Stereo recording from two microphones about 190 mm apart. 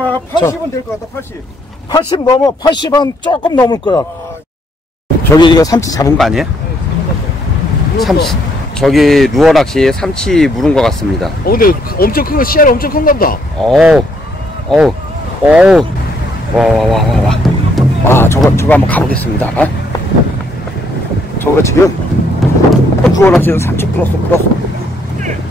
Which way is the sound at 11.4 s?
50° left (ahead or behind).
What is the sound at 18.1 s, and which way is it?
Speech, 15° left (ahead or behind).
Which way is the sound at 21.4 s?
15° left (ahead or behind).